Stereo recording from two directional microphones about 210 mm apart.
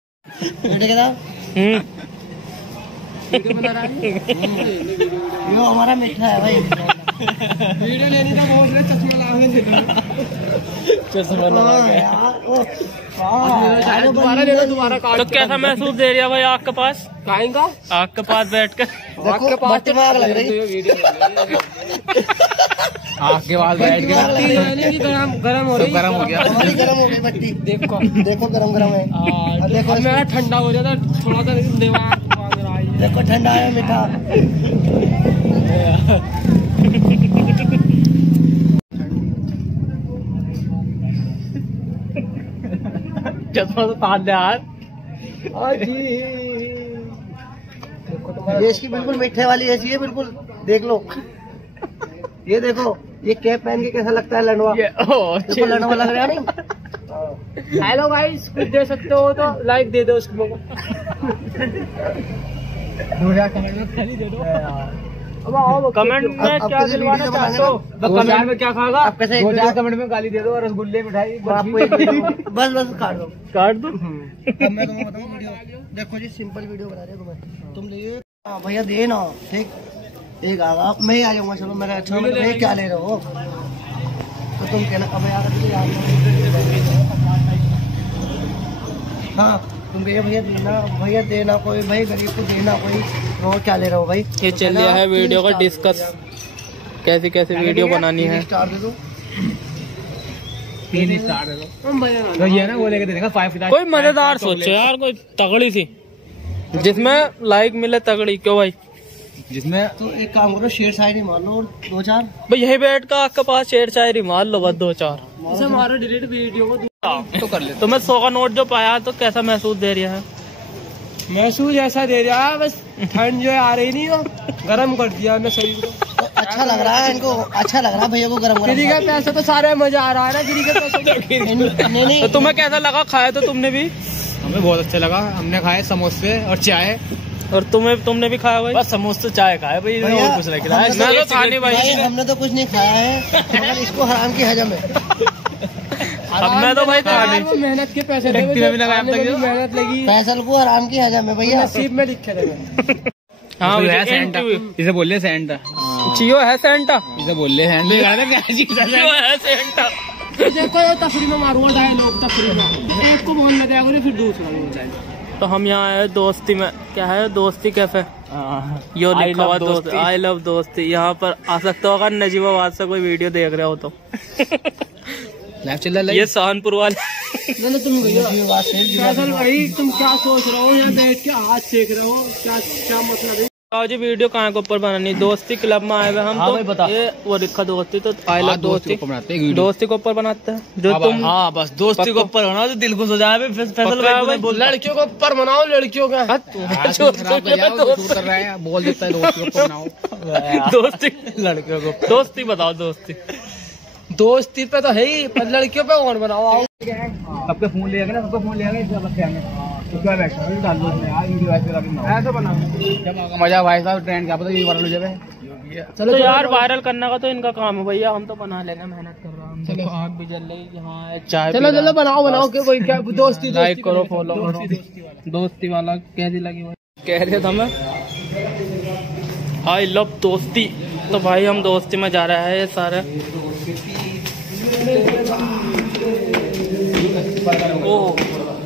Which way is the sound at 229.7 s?
Centre (ahead or behind).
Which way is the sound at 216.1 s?
10° right (ahead or behind).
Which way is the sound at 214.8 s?
5° right (ahead or behind).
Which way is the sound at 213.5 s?
Centre (ahead or behind).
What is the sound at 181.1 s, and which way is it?
Speech, 45° left (ahead or behind).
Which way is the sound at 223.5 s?
Centre (ahead or behind).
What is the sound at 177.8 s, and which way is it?
Speech, 25° left (ahead or behind).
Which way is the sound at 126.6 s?
15° left (ahead or behind).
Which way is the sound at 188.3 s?
Centre (ahead or behind).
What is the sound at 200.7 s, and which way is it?
Speech, centre (ahead or behind).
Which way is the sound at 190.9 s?
Centre (ahead or behind).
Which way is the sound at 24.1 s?
30° left (ahead or behind).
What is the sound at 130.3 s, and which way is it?
Speech, 35° left (ahead or behind).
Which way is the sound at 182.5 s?
35° left (ahead or behind).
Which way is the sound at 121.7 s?
10° left (ahead or behind).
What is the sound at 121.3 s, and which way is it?
Speech, 30° left (ahead or behind).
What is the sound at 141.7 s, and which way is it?
Speech, 30° left (ahead or behind).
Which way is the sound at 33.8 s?
5° left (ahead or behind).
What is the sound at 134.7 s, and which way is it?
Speech, 10° left (ahead or behind).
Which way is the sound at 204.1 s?
15° left (ahead or behind).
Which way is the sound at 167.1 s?
20° right (ahead or behind).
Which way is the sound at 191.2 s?
15° left (ahead or behind).